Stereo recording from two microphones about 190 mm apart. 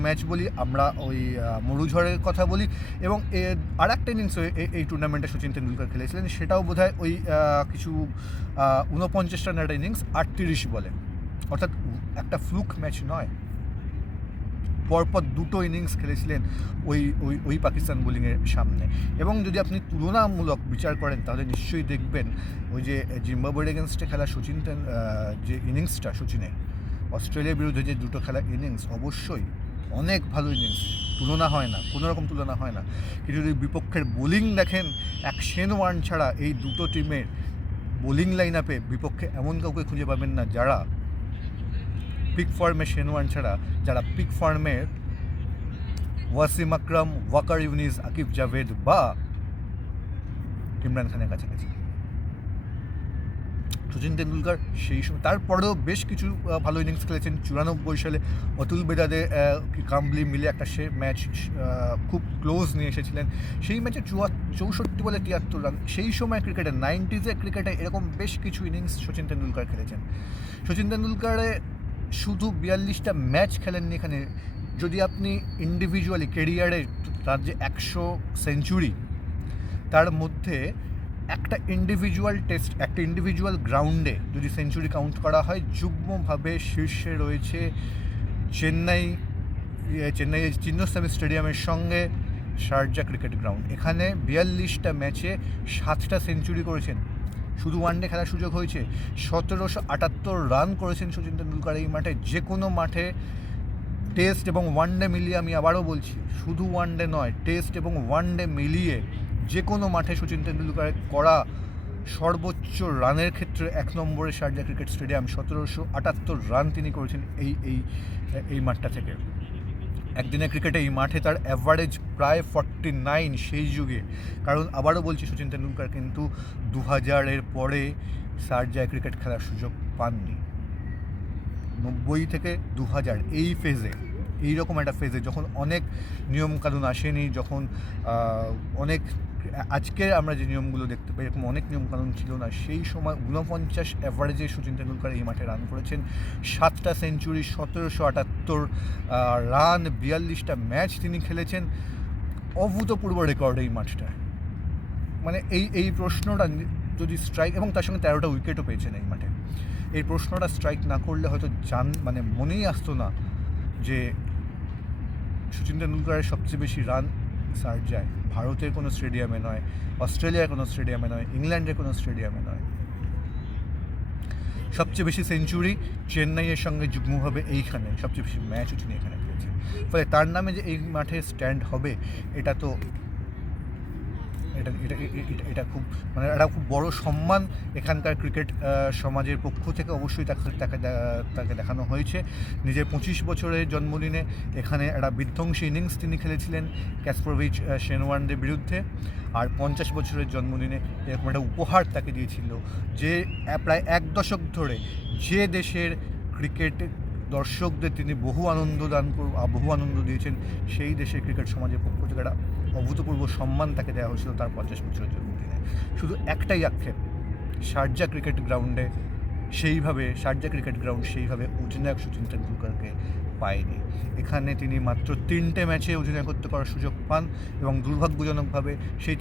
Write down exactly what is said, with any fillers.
Match বলি, আমরা ওই মরুঝড়ের কথা বলি, এবং আর একটা ইনিংস এই টুর্নামেন্টে সচিন তেন্ডুলকর খেলেছিলেন, সেটাও বোধহয় ওই কিছু ঊনপঞ্চাশ রানের একটা ইনিংস আটত্রিশ বলে, অর্থাৎ একটা ফ্লুক ম্যাচ নয়। পরপর দুটো ইনিংস খেলেছিলেন ওই ওই ওই পাকিস্তান বোলিংয়ের সামনে। এবং যদি আপনি তুলনামূলক বিচার করেন তাহলে নিশ্চয়ই দেখবেন ওই যে জিম্বাবুয়ের এগেনস্টে খেলা সচিন তেন যে ইনিংসটা সচিনের, অস্ট্রেলিয়ার বিরুদ্ধে যে দুটো খেলা ইনিংস, অবশ্যই অনেক ভালো ইনিংস, তুলনা হয় না, কোনো রকম তুলনা হয় না। কিন্তু যদি বিপক্ষের বোলিং দেখেন, এক সেন ওয়ার্ন ছাড়া এই দুটো টিমের বোলিং লাইন আপে বিপক্ষে এমন কাউকে খুঁজে পাবেন না যারা পিক ফর্মে শেন ওয়ার্ন ছাড়া যারা পিক ফর্মের ওয়াসিম আকরাম, ওয়াকার ইউনিস, আকিব জাভেদ বা ইমরান খানের কাছাকাছি। সচিন তেন্ডুলকর সেই সময় তারপরেও বেশ কিছু ভালো ইনিংস খেলেছেন। চুরানব্বই সালে অতুল বেদাদে কাম্বলি মিলে একটা সে ম্যাচ খুব ক্লোজ নিয়ে এসেছিলেন, সেই ম্যাচে চুয়া চৌষট্টি বলে তিয়াত্তর রান। সেই সময় ক্রিকেটে নাইনটিজের ক্রিকেটে এরকম বেশ কিছু ইনিংস সচিন তেন্ডুলকর খেলেছেন। সচিন তেন্ডুলকরে শুধু বিয়াল্লিশটা ম্যাচ খেলেননি এখানে, যদি আপনি ইন্ডিভিজুয়ালি কেরিয়ারে তার যে একশো সেঞ্চুরি, তার মধ্যে একটা ইন্ডিভিজুয়াল টেস্ট, একটা ইন্ডিভিজুয়াল গ্রাউন্ডে যদি সেঞ্চুরি কাউন্ট করা হয়, যুগ্মভাবে শীর্ষে রয়েছে চেন্নাই চেন্নাই চিন্নস্বামী স্টেডিয়ামের সঙ্গে শারজা ক্রিকেট গ্রাউন্ড। এখানে বিয়াল্লিশটা ম্যাচে সাতটা সেঞ্চুরি করেছেন, শুধু ওয়ানডে খেলার সুযোগ হয়েছে। সতেরোশো আটাত্তর রান করেছেন সচিন তেন্ডুলকর এই মাঠে। যে কোনো মাঠে টেস্ট এবং ওয়ানডে মিলিয়ে, আমি আবারও বলছি, শুধু ওয়ানডে নয়, টেস্ট এবং ওয়ানডে মিলিয়ে যে কোনো মাঠে সচিন তেন্ডুলকরের করা সর্বোচ্চ রানের ক্ষেত্রে এক নম্বরে শারজা ক্রিকেট স্টেডিয়াম। সতেরোশো আটাত্তর রান তিনি করেছেন এই এই এই মাঠটা থেকে। একদিনের ক্রিকেটে এই মাঠে তার অ্যাভারেজ প্রায় ফর্টি নাইন সেই যুগে। কারণ আবারও বলছি, সচিন তেন্ডুলকর কিন্তু দু হাজারের পরে শারজায় ক্রিকেট খেলার সুযোগ পাননি। নব্বই থেকে দু হাজার এই ফেজে, এইরকম একটা ফেজে যখন অনেক নিয়মকানুন আসেনি, যখন অনেক আজকে আমরা যে নিয়মগুলো দেখতে পাই এরকম অনেক নিয়মকানুন ছিল না, সেই সময় ঊনপঞ্চাশ অ্যাভারেজে সচিন তেন্ডুলকর এই মাঠে রান করেছেন। সাতটা সেঞ্চুরি, সতেরোশো আটাত্তর রান, বিয়াল্লিশটা ম্যাচ তিনি খেলেছেন। অভূতপূর্ব রেকর্ড এই মাঠটা। মানে এই এই প্রশ্নটা যদি স্ট্রাইক, এবং তার সঙ্গে তেরোটা উইকেটও পেয়েছেন এই মাঠে, এই প্রশ্নটা স্ট্রাইক না করলে হয়তো জান মানে মনেই আসতো না যে সচিন তেন্ডুলকরের সবচেয়ে বেশি রান শারজায়, ভারতের কোনো স্টেডিয়ামে নয়, অস্ট্রেলিয়ার কোনো স্টেডিয়ামে নয়, ইংল্যান্ডের কোনো স্টেডিয়ামে নয়। সবচেয়ে বেশি সেঞ্চুরি চেন্নাইয়ের সঙ্গে যুগ্মভাবে এইখানে, সবচেয়ে বেশি ম্যাচও তিনি এখানে খেলেছেন। ফলে তার নামে যে এই মাঠে স্ট্যান্ড হবে, এটা তো এটা এটা এটা খুব মানে একটা খুব বড় সম্মান এখানকার ক্রিকেট সমাজের পক্ষ থেকে অবশ্যই তাকে তাকে তাকে দেখানো হয়েছে। নিজের পঁচিশ বছরের জন্মদিনে এখানে একটা বিধ্বংসী ইনিংস তিনি খেলেছিলেন ক্যাসপারোভিচ শেন ওয়ার্নের বিরুদ্ধে, আর পঞ্চাশ বছরের জন্মদিনে এরকম একটা উপহার তাকে দিয়েছিল যে প্রায় এক দশক ধরে যে দেশের ক্রিকেট দর্শকদের তিনি বহু আনন্দ দান বহু আনন্দ দিয়েছেন, সেই দেশের ক্রিকেট সমাজের পক্ষ থেকে একটা অভূতপূর্ব সম্মান তাকে দেওয়া হয়েছিল তার পঞ্চাশ বছরের জন্মদিনে। শুধু একটাই আক্ষেপ, শারজা ক্রিকেট গ্রাউন্ডে সেইভাবে শারজা ক্রিকেট গ্রাউন্ড সেইভাবে অধিনায়ক সচিন তেন্ডুলকরকে পায়নি। এখানে তিনি মাত্র তিনটে ম্যাচে অধিনায়কত্ব করার সুযোগ পান এবং দুর্ভাগ্যজনকভাবে সেই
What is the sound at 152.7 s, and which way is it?
Speech, 5° left (ahead or behind).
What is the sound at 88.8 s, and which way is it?
Speech, centre (ahead or behind).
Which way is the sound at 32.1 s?
5° left (ahead or behind).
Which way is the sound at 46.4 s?
5° left (ahead or behind).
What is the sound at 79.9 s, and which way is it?
Speech, 5° left (ahead or behind).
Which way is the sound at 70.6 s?
5° left (ahead or behind).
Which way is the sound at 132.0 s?
5° left (ahead or behind).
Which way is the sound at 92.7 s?
5° left (ahead or behind).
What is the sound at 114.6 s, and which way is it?
Speech, 5° right (ahead or behind).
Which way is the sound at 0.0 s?
5° left (ahead or behind).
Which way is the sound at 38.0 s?
5° left (ahead or behind).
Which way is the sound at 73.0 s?
5° left (ahead or behind).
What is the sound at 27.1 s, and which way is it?
Speech, 5° left (ahead or behind).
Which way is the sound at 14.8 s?
5° left (ahead or behind).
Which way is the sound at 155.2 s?
5° left (ahead or behind).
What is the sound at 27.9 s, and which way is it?
Speech, 5° right (ahead or behind).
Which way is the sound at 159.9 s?
5° left (ahead or behind).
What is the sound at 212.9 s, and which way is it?
Speech, 5° left (ahead or behind).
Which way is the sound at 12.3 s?
Centre (ahead or behind).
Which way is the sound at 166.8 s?
5° left (ahead or behind).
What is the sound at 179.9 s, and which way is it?
Speech, 5° left (ahead or behind).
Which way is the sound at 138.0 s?
Centre (ahead or behind).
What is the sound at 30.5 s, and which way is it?
A man's voice, 30° left (ahead or behind).